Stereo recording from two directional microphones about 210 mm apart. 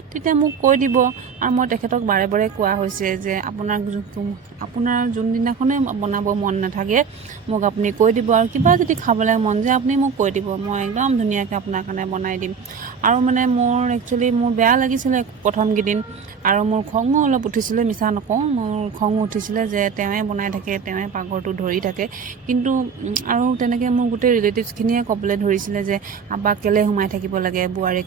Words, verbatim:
তেতিয়া মোক কৈ দিব। আৰু মই তেখেতক বাৰে বাৰে কোৱা হৈছে যে আপোনাৰ আপোনাৰ যোনদিনাখনে বনাব মন নাথাকে মোক আপুনি কৈ দিব, আৰু কিবা যদি খাবলৈ মন যায় আপুনি মোক কৈ দিব, মই একদম ধুনীয়াকৈ আপোনাৰ কাৰণে বনাই দিম। আৰু মানে মোৰ একচুৱেলি মোৰ বেয়া লাগিছিলে প্ৰথমকেইদিন, আৰু মোৰ খঙো অলপ উঠিছিলে, মিছা নকওঁ, মোৰ খং উঠিছিলে যে তেওঁৱে বনাই থাকে, তেওঁৱে পাকঘৰটো ধৰি থাকে। কিন্তু আৰু তেনেকৈ মোৰ গোটেই ৰিলেটিভছখিনিয়ে ক'বলৈ ধৰিছিলে যে আব্বা কেলৈ সোমাই থাকিব লাগে, বোৱাৰীক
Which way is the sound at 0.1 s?
40° right (ahead or behind).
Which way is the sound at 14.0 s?
40° right (ahead or behind).